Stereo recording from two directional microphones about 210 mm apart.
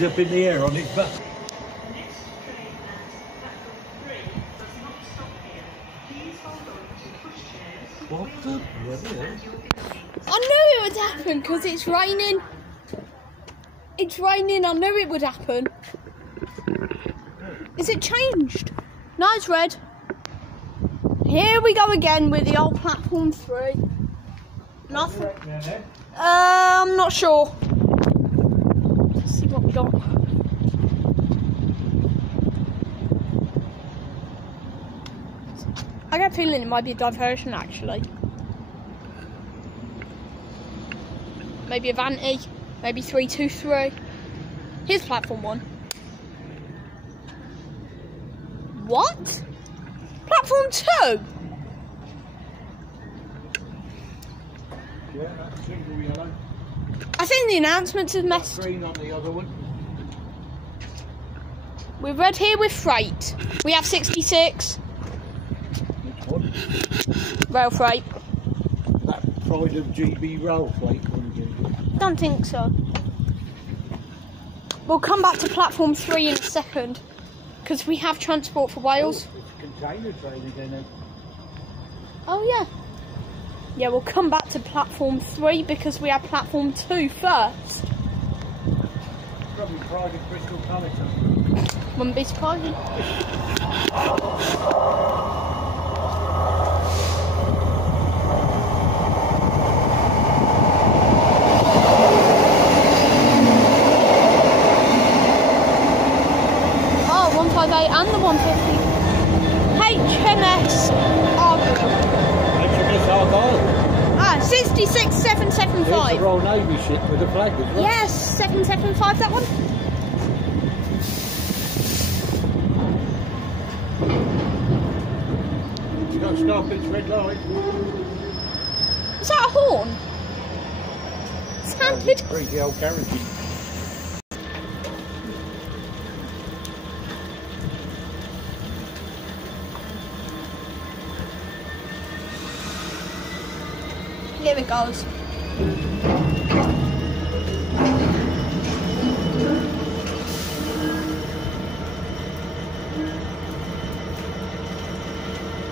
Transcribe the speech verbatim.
Up in the air on its back. The next train at platform three does not stop here. Please hold on to pushchairs. What the bloody? I knew it would happen because it's raining. It's raining. I knew it would happen. Is it changed? No, it's red. Here we go again with the old platform three. Nothing. Uh, I'm not sure. Let's see what we got. I got a feeling it might be a diversion actually. Maybe Avanti. Maybe three two three. Here's platform one. What? Platform two? Yeah, that's single yellow. I think the announcements have messed. Green on the other one. We're red here with freight. We have sixty-six. Which one? Rail freight. That Pride of G B rail freight one, do you? Don't think so. We'll come back to platform three in a second because we have Transport for Wales. Oh, it's a container train again. Eh? Oh yeah. Yeah, we'll come back to platform three because we have platform two first. Probably Pride of Crystal Palace. Wouldn't be surprising. Oh, one five eight and the one fifty. H M S Argo. Ah, sixty-six seven seven five. It's a Royal Navy ship with a flag as well. Yes, seven seven five, that one. You got to stop, it's red light. Is that a horn? Sounded. Crazy old carriages. Here it goes.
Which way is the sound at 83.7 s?
10° right (ahead or behind).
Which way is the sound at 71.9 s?
5° left (ahead or behind).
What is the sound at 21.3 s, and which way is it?
A woman's voice, 5° right (ahead or behind).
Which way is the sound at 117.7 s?
5° left (ahead or behind).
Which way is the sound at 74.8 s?
10° right (ahead or behind).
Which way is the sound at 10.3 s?
20° left (ahead or behind).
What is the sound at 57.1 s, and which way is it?
Speech, centre (ahead or behind).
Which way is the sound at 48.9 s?
5° right (ahead or behind).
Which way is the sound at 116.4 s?
25° right (ahead or behind).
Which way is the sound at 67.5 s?
10° right (ahead or behind).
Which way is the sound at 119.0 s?
10° right (ahead or behind).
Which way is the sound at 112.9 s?
30° right (ahead or behind).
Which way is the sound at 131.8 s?
10° left (ahead or behind).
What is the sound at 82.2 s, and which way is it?
A child's voice, 20° right (ahead or behind).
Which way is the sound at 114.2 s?
Centre (ahead or behind).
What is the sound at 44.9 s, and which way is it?
Speech, centre (ahead or behind).